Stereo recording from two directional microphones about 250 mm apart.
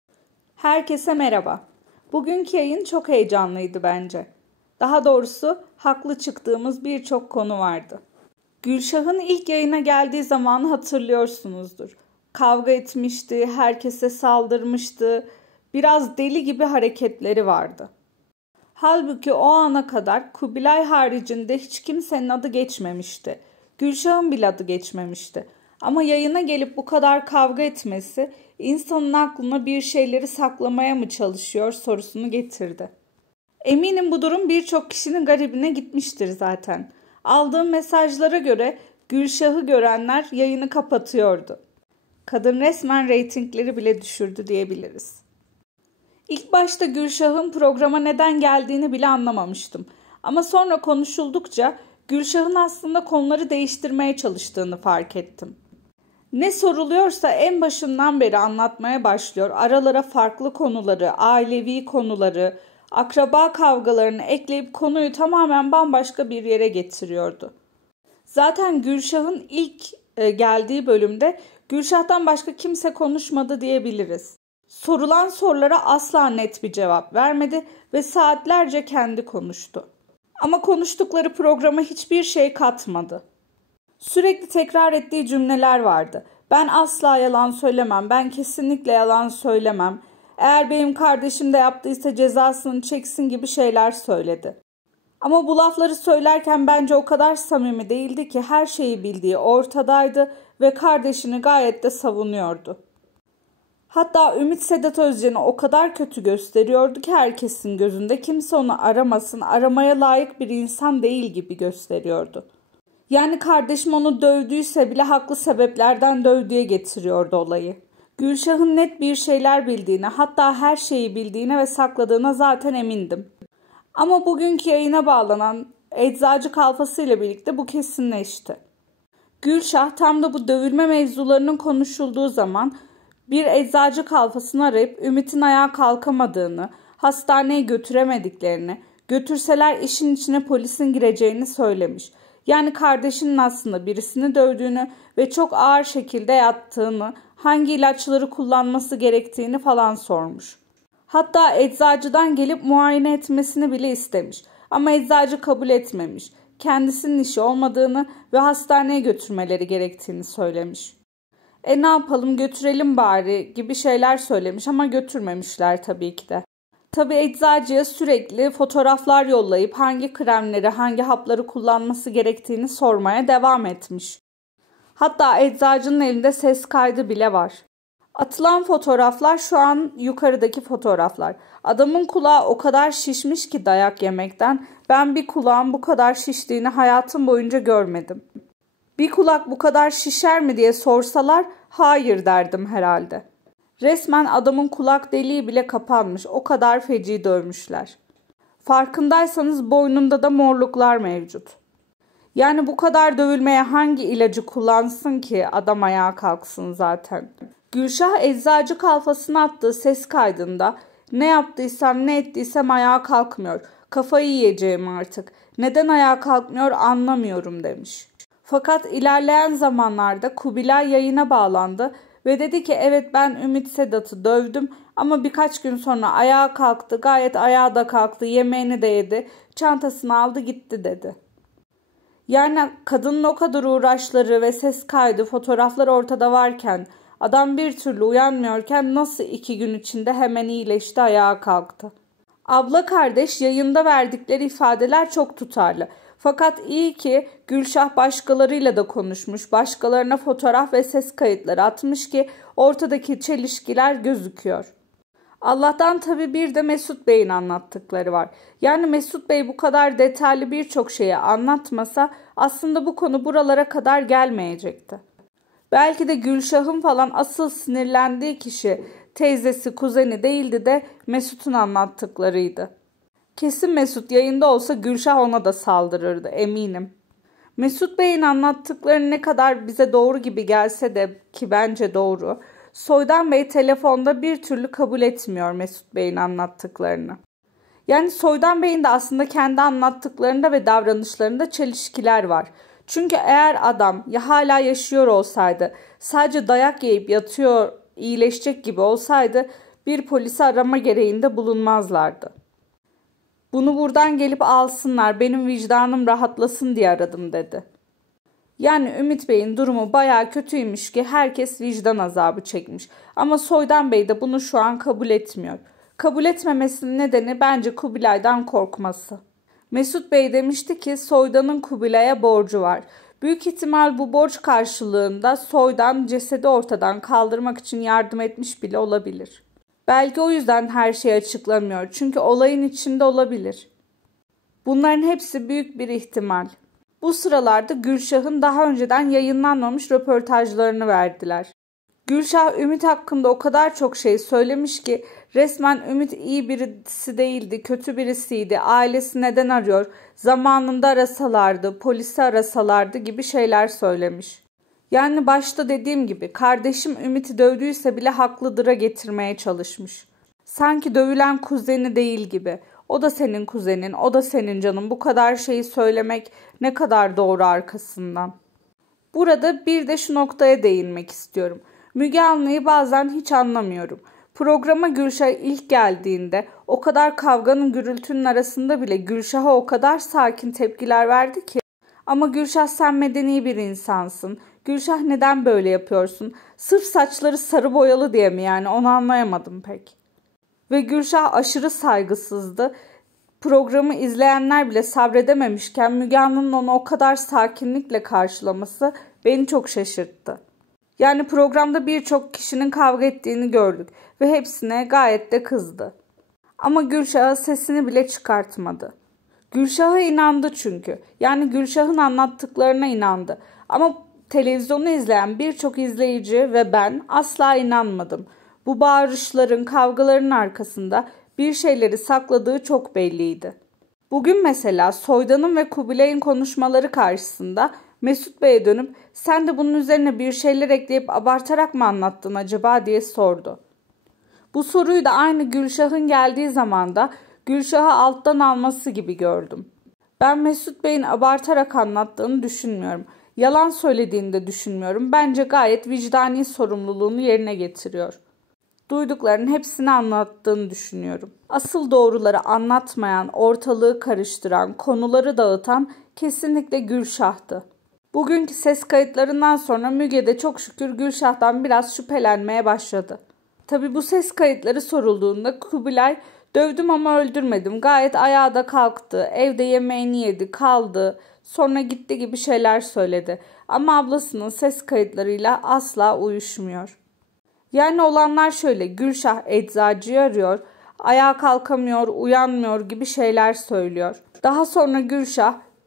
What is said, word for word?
Herkese merhaba. Bugünkü yayın çok heyecanlıydı bence. Daha doğrusu haklı çıktığımız birçok konu vardı. Gülşah'ın ilk yayına geldiği zamanı hatırlıyorsunuzdur. Kavga etmişti, herkese saldırmıştı, biraz deli gibi hareketleri vardı. Halbuki o ana kadar Kubilay haricinde hiç kimsenin adı geçmemişti. Gülşah'ın bile adı geçmemişti. Ama yayına gelip bu kadar kavga etmesi insanın aklına bir şeyleri saklamaya mı çalışıyor sorusunu getirdi. Eminim bu durum birçok kişinin garibine gitmiştir zaten. Aldığım mesajlara göre Gülşah'ı görenler yayını kapatıyordu. Kadın resmen reytingleri bile düşürdü diyebiliriz. İlk başta Gülşah'ın programa neden geldiğini bile anlamamıştım. Ama sonra konuşuldukça Gülşah'ın aslında konuları değiştirmeye çalıştığını fark ettim. Ne soruluyorsa en başından beri anlatmaya başlıyor. Aralara farklı konuları, ailevi konuları, akraba kavgalarını ekleyip konuyu tamamen bambaşka bir yere getiriyordu. Zaten Gülşah'ın ilk geldiği bölümde Gülşah'tan başka kimse konuşmadı diyebiliriz. Sorulan sorulara asla net bir cevap vermedi ve saatlerce kendi konuştu. Ama konuştukları programa hiçbir şey katmadı. Sürekli tekrar ettiği cümleler vardı. Ben asla yalan söylemem, ben kesinlikle yalan söylemem. Eğer benim kardeşim de yaptıysa cezasını çeksin gibi şeyler söyledi. Ama bu lafları söylerken bence o kadar samimi değildi ki her şeyi bildiği ortadaydı ve kardeşini gayet de savunuyordu. Hatta Ümit Sedat Özcan'ı o kadar kötü gösteriyordu ki herkesin gözünde kimse onu aramasın, aramaya layık bir insan değil gibi gösteriyordu. Yani kardeşim onu dövdüyse bile haklı sebeplerden dövdüğe getiriyordu olayı. Gülşah'ın net bir şeyler bildiğine, hatta her şeyi bildiğine ve sakladığına zaten emindim. Ama bugünkü yayına bağlanan eczacı kalfasıyla birlikte bu kesinleşti. Gülşah tam da bu dövülme mevzularının konuşulduğu zaman bir eczacı kalfasını arayıp Ümit'in ayağa kalkamadığını, hastaneye götüremediklerini, götürseler işin içine polisin gireceğini söylemiş. Yani kardeşinin aslında birisini dövdüğünü ve çok ağır şekilde yattığını, hangi ilaçları kullanması gerektiğini falan sormuş. Hatta eczacıdan gelip muayene etmesini bile istemiş. Ama eczacı kabul etmemiş. Kendisinin işi olmadığını ve hastaneye götürmeleri gerektiğini söylemiş. E ne yapalım, götürelim bari gibi şeyler söylemiş ama götürmemişler tabii ki de. Tabii eczacıya sürekli fotoğraflar yollayıp hangi kremleri, hangi hapları kullanması gerektiğini sormaya devam etmiş. Hatta eczacının elinde ses kaydı bile var. Atılan fotoğraflar şu an yukarıdaki fotoğraflar. Adamın kulağı o kadar şişmiş ki dayak yemekten, ben bir kulağın bu kadar şiştiğini hayatım boyunca görmedim. Bir kulak bu kadar şişer mi diye sorsalar hayır derdim herhalde. Resmen adamın kulak deliği bile kapanmış, o kadar feci dövmüşler. Farkındaysanız boynunda da morluklar mevcut. Yani bu kadar dövülmeye hangi ilacı kullansın ki adam ayağa kalksın zaten. Gülşah eczacı kalfasına attığı ses kaydında ne yaptıysam ne ettiysem ayağa kalkmıyor. Kafayı yiyeceğim artık. Neden ayağa kalkmıyor anlamıyorum demiş. Fakat ilerleyen zamanlarda Kubilay yayına bağlandı ve dedi ki evet ben Ümit Sedat'ı dövdüm ama birkaç gün sonra ayağa kalktı, gayet ayağa da kalktı, yemeğini de yedi, çantasını aldı gitti dedi. Yani kadının o kadar uğraşları ve ses kaydı, fotoğraflar ortada varken, adam bir türlü uyanmıyorken nasıl iki gün içinde hemen iyileşti, ayağa kalktı. Abla kardeş yayında verdikleri ifadeler çok tutarlı. Fakat iyi ki Gülşah başkalarıyla da konuşmuş, başkalarına fotoğraf ve ses kayıtları atmış ki ortadaki çelişkiler gözüküyor. Allah'tan tabii bir de Mesut Bey'in anlattıkları var. Yani Mesut Bey bu kadar detaylı birçok şeyi anlatmasa aslında bu konu buralara kadar gelmeyecekti. Belki de Gülşah'ın falan asıl sinirlendiği kişi teyzesi, kuzeni değildi de Mesut'un anlattıklarıydı. Kesin Mesut yayında olsa Gülşah ona da saldırırdı, eminim. Mesut Bey'in anlattıkları ne kadar bize doğru gibi gelse de, ki bence doğru, Soydan Bey telefonda bir türlü kabul etmiyor Mesut Bey'in anlattıklarını. Yani Soydan Bey'in de aslında kendi anlattıklarında ve davranışlarında çelişkiler var. Çünkü eğer adam ya hala yaşıyor olsaydı, sadece dayak yiyip yatıyor, iyileşecek gibi olsaydı bir polisi arama gereğinde bulunmazlardı. Bunu buradan gelip alsınlar, benim vicdanım rahatlasın diye aradım dedi. Yani Ümit Bey'in durumu bayağı kötüymüş ki herkes vicdan azabı çekmiş. Ama Soydan Bey de bunu şu an kabul etmiyor. Kabul etmemesinin nedeni bence Kubilay'dan korkması. Mesut Bey demişti ki Soydan'ın Kubilay'a borcu var. Büyük ihtimal bu borç karşılığında Soydan cesedi ortadan kaldırmak için yardım etmiş bile olabilir. Belki o yüzden her şeyi açıklamıyor. Çünkü olayın içinde olabilir. Bunların hepsi büyük bir ihtimal. Bu sıralarda Gülşah'ın daha önceden yayınlanmamış röportajlarını verdiler. Gülşah Ümit hakkında o kadar çok şey söylemiş ki resmen Ümit iyi birisi değildi, kötü birisiydi, ailesi neden arıyor, zamanında arasalardı, polisi arasalardı gibi şeyler söylemiş. Yani başta dediğim gibi kardeşim Ümit'i dövdüyse bile haklıdır'a getirmeye çalışmış. Sanki dövülen kuzeni değil gibi. O da senin kuzenin, o da senin canın. Bu kadar şeyi söylemek ne kadar doğru arkasından. Burada bir de şu noktaya değinmek istiyorum. Müge Anlı'yı bazen hiç anlamıyorum. Programa Gülşah ilk geldiğinde o kadar kavganın gürültünün arasında bile Gülşah'a o kadar sakin tepkiler verdi ki. Ama Gülşah sen medeni bir insansın. Gülşah neden böyle yapıyorsun? Sırf saçları sarı boyalı diye mi yani, onu anlayamadım pek. Ve Gülşah aşırı saygısızdı. Programı izleyenler bile sabredememişken Müge Anlı'nın onu o kadar sakinlikle karşılaması beni çok şaşırttı. Yani programda birçok kişinin kavga ettiğini gördük ve hepsine gayet de kızdı. Ama Gülşah'a sesini bile çıkartmadı. Gülşah'a inandı çünkü. Yani Gülşah'ın anlattıklarına inandı. Ama televizyonu izleyen birçok izleyici ve ben asla inanmadım. Bu bağırışların, kavgaların arkasında bir şeyleri sakladığı çok belliydi. Bugün mesela Soydan'ın ve Kubilay'ın konuşmaları karşısında Mesut Bey'e dönüp sen de bunun üzerine bir şeyler ekleyip abartarak mı anlattın acaba diye sordu. Bu soruyu da aynı Gülşah'ın geldiği zamanda Gülşah'ı alttan alması gibi gördüm. Ben Mesut Bey'in abartarak anlattığını düşünmüyorum. Yalan söylediğini de düşünmüyorum. Bence gayet vicdani sorumluluğunu yerine getiriyor. Duyduklarının hepsini anlattığını düşünüyorum. Asıl doğruları anlatmayan, ortalığı karıştıran, konuları dağıtan kesinlikle Gülşah'tı. Bugünkü ses kayıtlarından sonra Müge de çok şükür Gülşah'tan biraz şüphelenmeye başladı. Tabi bu ses kayıtları sorulduğunda Kubilay dövdüm ama öldürmedim, gayet ayağa da kalktı, evde yemeğini yedi, kaldı, sonra gitti gibi şeyler söyledi. Ama ablasının ses kayıtlarıyla asla uyuşmuyor. Yani olanlar şöyle, Gülşah eczacıyı arıyor, ayağa kalkamıyor, uyanmıyor gibi şeyler söylüyor. Daha sonra Gülşah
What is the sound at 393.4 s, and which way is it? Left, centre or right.
A woman's voice, centre.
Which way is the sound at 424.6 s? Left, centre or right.
Centre.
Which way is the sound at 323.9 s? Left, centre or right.
Centre.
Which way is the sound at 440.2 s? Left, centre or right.
Centre.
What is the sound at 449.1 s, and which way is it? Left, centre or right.
A woman's voice, centre.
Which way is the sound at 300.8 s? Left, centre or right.
Centre.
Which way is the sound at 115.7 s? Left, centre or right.
Left.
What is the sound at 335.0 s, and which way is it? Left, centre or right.
Speech, centre.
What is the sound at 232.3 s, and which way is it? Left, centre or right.
A woman's voice, left.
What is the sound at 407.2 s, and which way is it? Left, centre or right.
A woman's voice, centre.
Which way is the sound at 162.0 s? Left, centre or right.
Centre.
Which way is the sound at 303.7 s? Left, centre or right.
Centre.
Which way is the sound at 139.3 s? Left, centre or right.
Left.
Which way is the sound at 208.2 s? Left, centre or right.
Centre.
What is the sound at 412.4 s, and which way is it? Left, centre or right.
A woman's voice, centre.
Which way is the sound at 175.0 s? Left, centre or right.
Centre.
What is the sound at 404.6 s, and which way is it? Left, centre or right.
A woman's voice, centre.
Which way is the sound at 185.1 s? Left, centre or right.
Centre.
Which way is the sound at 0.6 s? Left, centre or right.
Left.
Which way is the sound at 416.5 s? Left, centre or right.
Centre.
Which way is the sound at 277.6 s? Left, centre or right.
Centre.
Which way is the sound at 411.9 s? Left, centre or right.
Centre.